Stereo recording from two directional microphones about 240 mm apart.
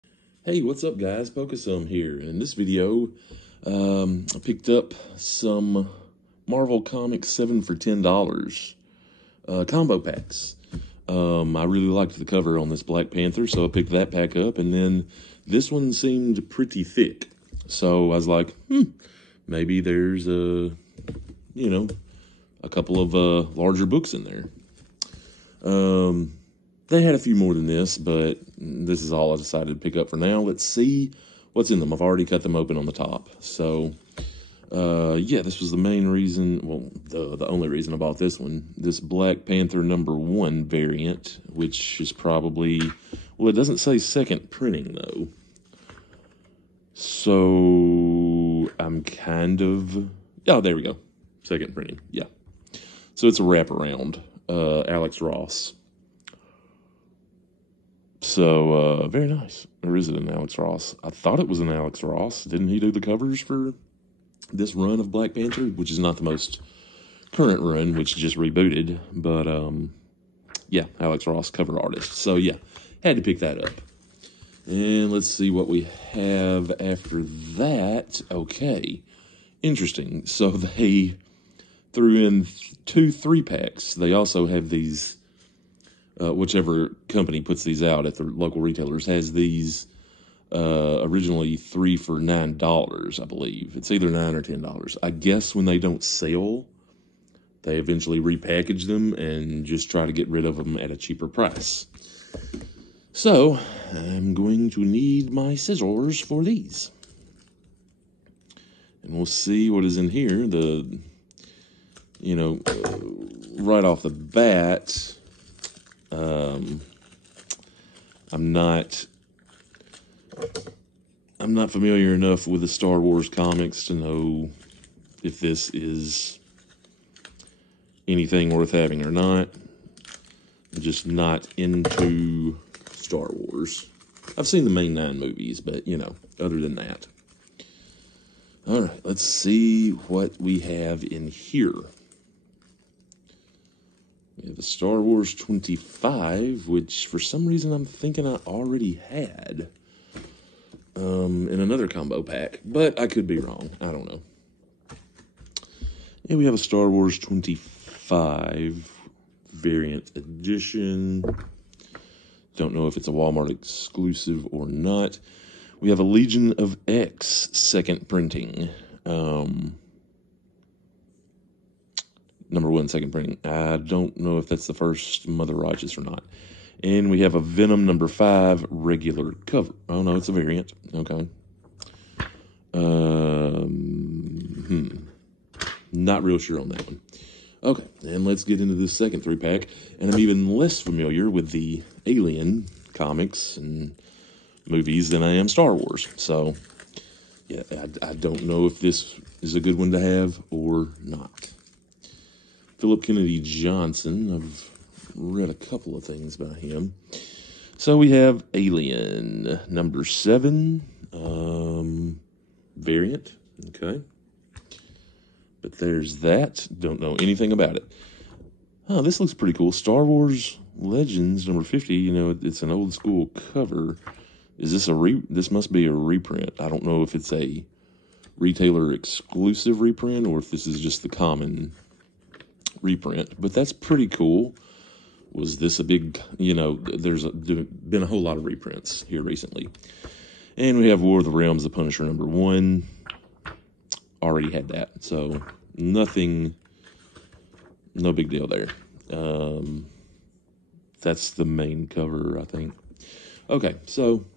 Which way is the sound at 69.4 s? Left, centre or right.
Left.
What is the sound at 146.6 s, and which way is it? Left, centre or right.
Speech, right.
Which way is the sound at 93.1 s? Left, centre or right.
Right.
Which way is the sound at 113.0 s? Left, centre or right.
Left.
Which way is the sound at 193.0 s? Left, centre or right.
Centre.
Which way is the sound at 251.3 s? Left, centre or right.
Left.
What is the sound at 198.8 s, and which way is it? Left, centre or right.
Speech, centre.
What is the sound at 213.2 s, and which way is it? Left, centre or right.
Speech, centre.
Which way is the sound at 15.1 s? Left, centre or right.
Right.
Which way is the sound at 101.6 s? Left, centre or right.
Right.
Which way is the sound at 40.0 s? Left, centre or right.
Left.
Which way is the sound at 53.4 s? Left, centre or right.
Left.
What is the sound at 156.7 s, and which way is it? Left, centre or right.
Speech, left.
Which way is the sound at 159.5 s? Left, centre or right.
Centre.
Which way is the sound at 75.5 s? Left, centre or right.
Left.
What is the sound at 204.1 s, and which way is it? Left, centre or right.
Speech, left.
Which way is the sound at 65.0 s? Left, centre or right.
Right.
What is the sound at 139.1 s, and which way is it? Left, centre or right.
Speech, centre.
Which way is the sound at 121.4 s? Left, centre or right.
Left.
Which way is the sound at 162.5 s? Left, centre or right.
Left.